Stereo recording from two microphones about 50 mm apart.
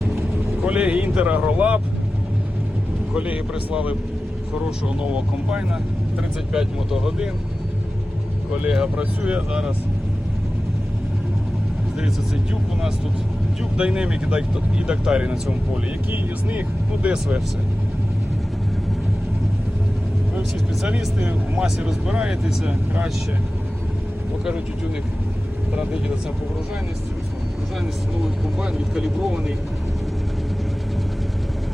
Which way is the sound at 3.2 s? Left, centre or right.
Right.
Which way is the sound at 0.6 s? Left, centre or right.
Right.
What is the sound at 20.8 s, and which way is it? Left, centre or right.
Speech, right.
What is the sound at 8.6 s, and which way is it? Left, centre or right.
Speech, centre.